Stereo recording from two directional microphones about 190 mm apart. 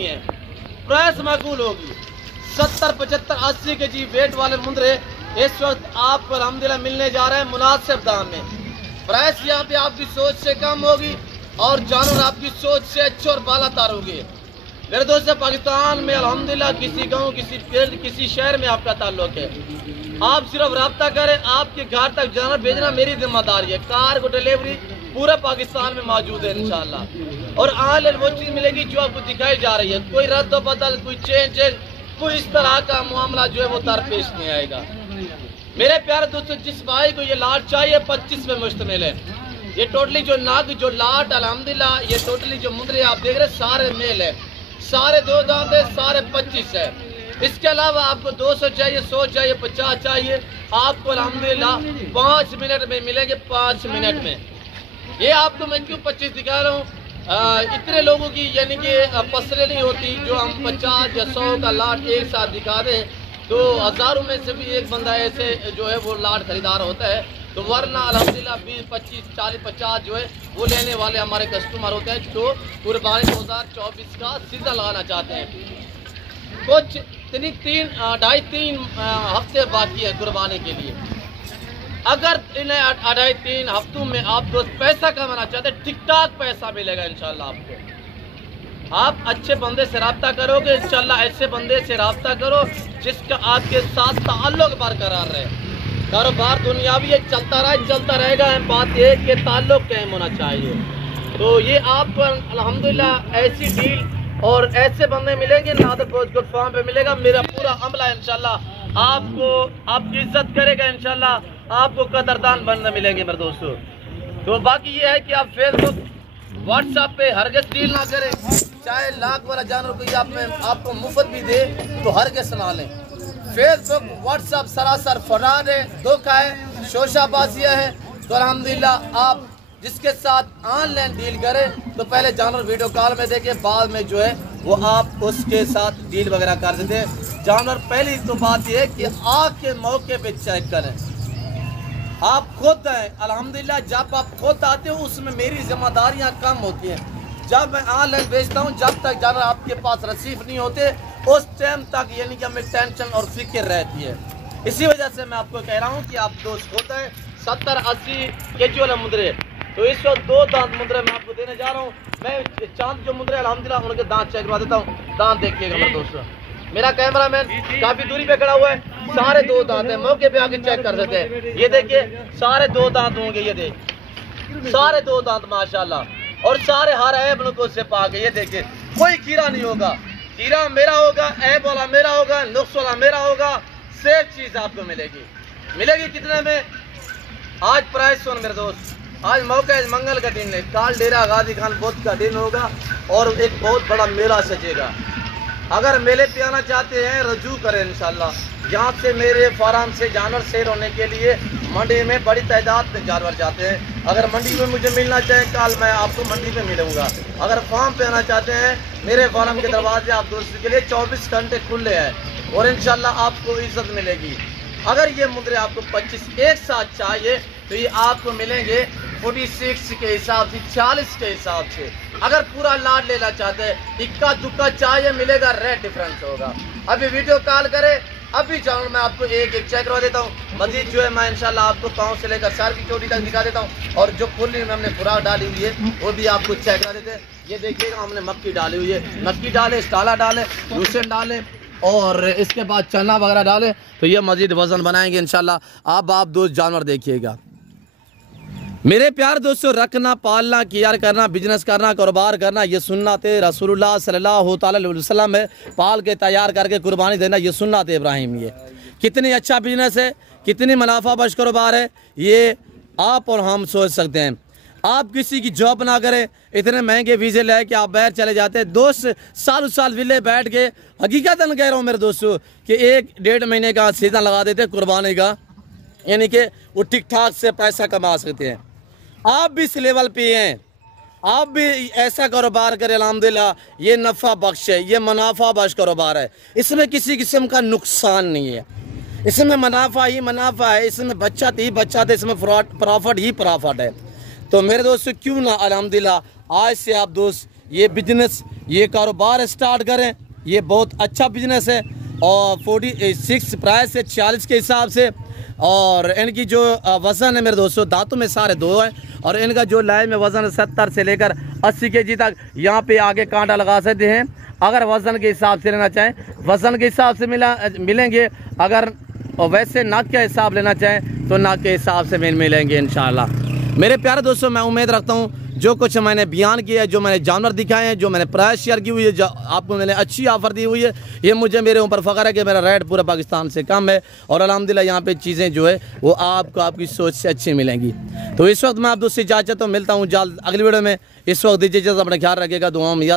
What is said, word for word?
Price माकूल होगी। सत्तर पचहत्तर अस्सी के जी वेट वाले मुंदरे इस वक्त आपको अल्हम्दुलिल्लाह मिलने जा रहे हैं मुनासिब दाम में। प्राइस यहाँ पे आपकी सोच से कम होगी और जानवर आपकी सोच से अच्छे और बालातर होंगे। मेरे दोस्तों, पाकिस्तान में अल्हम्दुलिल्लाह किसी गांव, किसी फील्ड, किसी शहर में आपका ताल्लुक है, आप सिर्फ रब्ता करें, आपके घर तक जानवर भेजना मेरी जिम्मेदारी है। कार को डिलीवरी पूरे पाकिस्तान में मौजूद है इंशाल्लाह। और ऑनलाइन वो चीज़ मिलेगी जो आपको दिखाई जा रही है। कोई रद्द बदल, कोई चेंज, कोई इस तरह का मामला जो है वो दरपेश नहीं आएगा। मेरे प्यारे दोस्तों, जिस भाई को ये लाट चाहिए पच्चीस में मुश्तमिल है। ये टोटली जो नाग जो लाट अल्हम्दुलिल्लाह, ये टोटली जो मुंदरे आप देख रहे हैं सारे मेल है, सारे दो दांत है, सारे पच्चीस है। इसके अलावा आपको दो सौ चाहिए, सौ चाहिए, पचास चाहिए, आपको अल्हम्दुलिल्लाह पाँच मिनट में मिलेंगे। पाँच मिनट में ये आपको मैं क्यों पच्चीस दिखा रहा हूँ, इतने लोगों की यानी कि पसरे नहीं होती जो हम पचास या सौ का लाट एक साथ दिखा दें, तो हज़ारों में से भी एक बंदा ऐसे जो है वो लाट खरीदार होता है। तो वरना अल्हम्दुलिल्लाह बीस पच्चीस चालीस पचास जो है वो लेने वाले हमारे कस्टमर होते हैं जो कुर्बानी दो हज़ार चौबीस का सीज़न लगाना चाहते हैं। कुछ तीन तीन ढाई तीन हफ्ते बाकी है कुर्बानी के लिए। अगर इन अढ़ाई तीन हफ्तों में आप दोस्त पैसा कमाना चाहते हैं, ठीक ठाक पैसा मिलेगा इंशाल्लाह आपको। आप अच्छे बंदे से रब्ता करोगे इंशाल्लाह, ऐसे बंदे से रब्ता करो जिसका आपके साथ ताल्लुक बरकरार रहे। कारोबार दुनियावी है, चलता रहा चलता रहेगा, बात यह कि ताल्लुक कायम होना चाहिए। तो ये आपको अल्हम्दुलिल्लाह ऐसी डील और ऐसे बंदे मिलेंगे नादर पोस्ट फार्म पे मिलेगा। मेरा पूरा अमला है इंशाल्लाह आपको आपकी इज्जत करेगा, इंशाल्लाह आपको कदरदान बंदे मिलेंगे मेरे दोस्तों। तो बाकी ये है कि आप फेसबुक व्हाट्सएप पे हरगिज़ डील ना करें, चाहे लाख वाला जानवर कोई आप में आपको मुफ्त भी दे तो हरगिज़ ना लें। फेसबुक व्हाट्सएप सरासर फराड है, धोखा है, शोशाबाजियाँ है। तो अल्हम्दुलिल्लाह आप जिसके साथ ऑनलाइन डील करें तो पहले जानवर वीडियो कॉल में देखें, बाद में जो है वो आप उसके साथ डील वगैरह कर देते हैं। जानवर पहली तो बात यह है कि आपके मौके पे चेक करें, आप खुद हैं। अल्हम्दुलिल्लाह जब आप खुद आते हो उसमें मेरी जिम्मेदारियां कम होती हैं। जब मैं ऑनलाइन बेचता हूं, जब तक जानवर आपके पास रिसीव नहीं होते उस टाइम तक यानी कि हमें टेंशन और फिक्र रहती है। इसी वजह से मैं आपको कह रहा हूं कि आप दोस्त होता है सत्तर अस्सी के जी वाले मुद्रे। तो इस वक्त दो दांत मुद्रे मैं आपको देने जा रहा हूँ। मैं चांद जो मुद्रे अल्हम्दुलिल्लाह उनके दांत चेक करवा देता हूँ। दांत देखिएगा मेरे दोस्तों, मेरा कैमरा मैन काफी दूरी पे खड़ा हुआ है, सारे दो दांत है, मौके पे आके चेक कर सकते हैं। ये देखिए सारे दो दांत होंगे, ये देख सारे दो दांत माशाल्लाह, और सारे हर ऐब नुको से पाक है। ये देखिए कोई कीड़ा नहीं होगा, कीड़ा मेरा होगा, ऐब वाला मेरा होगा, नुक्स वाला मेरा होगा, सेफ चीज आपको मिलेगी। मिलेगी कितने में? आज प्राइस सुन मेरे दोस्त, आज मौका है, मंगल का दिन है, काल डेरा गाजी खान बुद्ध का दिन होगा और एक बहुत बड़ा मेला सजेगा। अगर मेले पे आना चाहते हैं रजू करें इंशाल्लाह। यहाँ से मेरे फार्म से जानवर सेल होने के लिए मंडी में बड़ी तादाद में जानवर जाते हैं। अगर मंडी में मुझे मिलना चाहें कल मैं आपको मंडी में मिलूंगा। अगर फार्म पे आना चाहते हैं मेरे फार्म के दरवाजे आप दोस्तों के लिए चौबीस घंटे खुले हैं और इंशाल्लाह आपको इज्जत मिलेगी। अगर ये मुद्रे आपको पच्चीस एक साथ चाहिए तो ये आपको मिलेंगे छियालीस के हिसाब से, छियालीस के हिसाब से। अगर पूरा लाट लेना चाहते हैं इक्का दुक्का चाहिए मिलेगा, रेट डिफरेंस होगा। अभी वीडियो कॉल करें, अभी जाऊँ मैं आपको एक एक चेक करवा देता हूँ। मजीद जो है मैं इंशाल्लाह आपको पाँव से लेकर सर की चोटी तक दिखा देता हूँ और जो खुली में हमने खुराक डाली हुई है वो भी आपको चेक करा देते हैं। ये देखिएगा हमने मक्की डाली हुई है, मक्की डाले, स्टाला डाले, लूसन डाले और इसके बाद चना वगैरह डाले तो ये मजीद वजन बनाएंगे इंशाल्लाह। अब आप दोस्त जानवर देखिएगा मेरे प्यार दोस्तों। रखना, पालना, केयर करना, बिजनेस करना, कारोबार करना ये सुन्नत रसूलुल्लाह सल्लल्लाहु अलैहि वसल्लम है। पाल के तैयार करके कुर्बानी देना ये सुन्नत इब्राहिम। ये कितनी अच्छा बिजनेस है, कितनी मुनाफा बख्श कारोबार है, ये आप और हम सोच सकते हैं। आप किसी की जॉब ना करें, इतने महंगे वीज़े ले के आप बाहर चले जाते हैं, दोस्त साल साल विले बैठ के, हकीकतन कह रहा हूँ मेरे दोस्तों कि एक डेढ़ महीने का सीजन लगा देते हैं कुर्बानी का, यानी कि वो ठीक ठाक से पैसा कमा सकते हैं। आप भी इस लेवल पे हैं, आप भी ऐसा कारोबार करें अल्हम्दुलिल्लाह। ये नफ़ा बख्श है, ये मुनाफा बख्श कारोबार है, इसमें किसी किस्म का नुकसान नहीं है, इसमें मुनाफा ही मुनाफा है, इसमें बचत ही बचत है, इसमें प्रॉफिट ही प्रॉफिट है। तो मेरे दोस्तों क्यों ना अल्हम्दुलिल्लाह आज से आप दोस्त ये बिजनेस, ये कारोबार स्टार्ट करें। ये बहुत अच्छा बिजनेस है और फोर्टी सिक्स प्राइस है छियालीस के हिसाब से। और इनकी जो वज़न है मेरे दोस्तों, दांतों में सारे दो है और इनका जो लाइन में वज़न है सत्तर से लेकर अस्सी के जी तक। यहाँ पे आगे कांटा लगा सकते हैं अगर वज़न के हिसाब से लेना चाहें, वज़न के हिसाब से मिला मिलेंगे। अगर वैसे नाक का हिसाब लेना चाहें तो नाक के हिसाब से मिलेंगे इंशाल्लाह। मेरे प्यारे दोस्तों मैं उम्मीद रखता हूँ जो कुछ मैंने बयान किया है, जो मैंने जानवर दिखाए हैं, जो मैंने प्राइस शेयर की हुई है, जो आपको मैंने अच्छी ऑफ़र दी हुई है, ये मुझे मेरे ऊपर फ़ख्र है कि मेरा रेट पूरे पाकिस्तान से कम है और अल्हम्दुलिल्लाह यहाँ पे चीज़ें जो है वो आपको आपकी सोच से अच्छी मिलेंगी। तो इस वक्त मैं आप दोस्तों इजाज़त तो मिलता हूँ जल्द अगली वीडियो में। इस वक्त दीजिए इजाज़त, अपना ख्याल रखिएगा, दुआओं में याद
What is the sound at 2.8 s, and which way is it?
Speech, centre (ahead or behind).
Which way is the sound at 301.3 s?
25° right (ahead or behind).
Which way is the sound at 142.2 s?
15° right (ahead or behind).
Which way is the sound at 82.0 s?
5° right (ahead or behind).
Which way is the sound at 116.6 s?
20° right (ahead or behind).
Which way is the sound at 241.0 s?
20° right (ahead or behind).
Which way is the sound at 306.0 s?
25° right (ahead or behind).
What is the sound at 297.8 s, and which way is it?
A man's voice, 25° right (ahead or behind).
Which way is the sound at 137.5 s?
15° right (ahead or behind).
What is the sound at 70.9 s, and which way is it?
A man's voice, 15° right (ahead or behind).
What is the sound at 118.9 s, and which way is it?
Speech, 10° right (ahead or behind).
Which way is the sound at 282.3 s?
35° right (ahead or behind).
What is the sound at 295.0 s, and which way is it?
Speech, 25° right (ahead or behind).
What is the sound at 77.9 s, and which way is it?
A man's voice, 5° right (ahead or behind).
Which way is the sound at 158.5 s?
5° left (ahead or behind).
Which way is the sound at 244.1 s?
50° right (ahead or behind).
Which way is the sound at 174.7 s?
10° left (ahead or behind).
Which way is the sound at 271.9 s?
50° right (ahead or behind).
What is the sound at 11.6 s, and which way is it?
Speech, 5° right (ahead or behind).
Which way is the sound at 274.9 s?
25° right (ahead or behind).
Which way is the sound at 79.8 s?
5° right (ahead or behind).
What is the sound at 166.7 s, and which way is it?
Speech, 10° left (ahead or behind).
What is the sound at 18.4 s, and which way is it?
Speech, centre (ahead or behind).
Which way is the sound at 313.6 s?
20° right (ahead or behind).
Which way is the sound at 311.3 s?
20° right (ahead or behind).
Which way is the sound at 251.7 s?
30° right (ahead or behind).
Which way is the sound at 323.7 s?
5° right (ahead or behind).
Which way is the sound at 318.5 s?
5° right (ahead or behind).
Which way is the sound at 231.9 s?
5° right (ahead or behind).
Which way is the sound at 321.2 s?
Centre (ahead or behind).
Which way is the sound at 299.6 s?
20° right (ahead or behind).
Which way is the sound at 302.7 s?
25° right (ahead or behind).